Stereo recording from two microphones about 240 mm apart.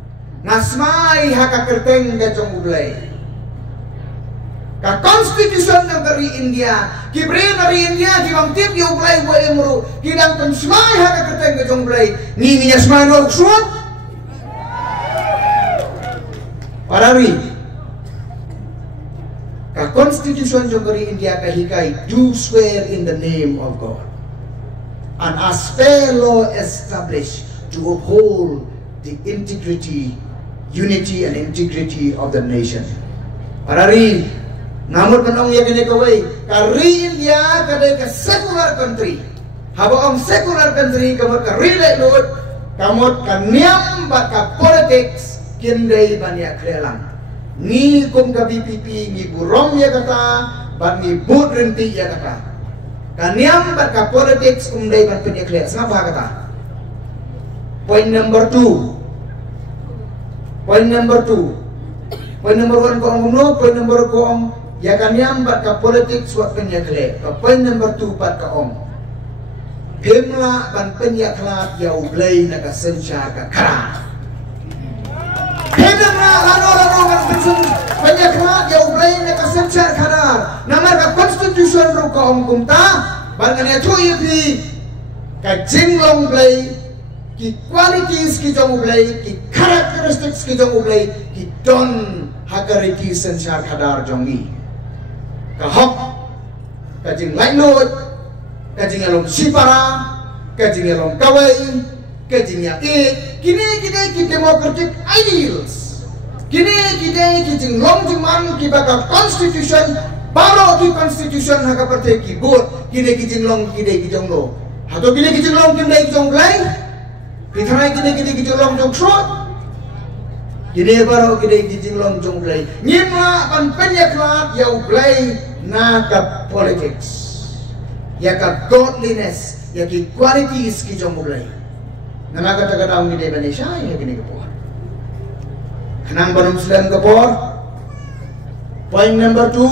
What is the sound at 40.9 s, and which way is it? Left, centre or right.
A man's voice, right.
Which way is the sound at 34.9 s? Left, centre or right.
Right.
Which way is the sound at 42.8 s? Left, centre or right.
Right.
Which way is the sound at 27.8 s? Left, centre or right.
Right.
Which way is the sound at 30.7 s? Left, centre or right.
Right.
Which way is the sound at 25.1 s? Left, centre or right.
Right.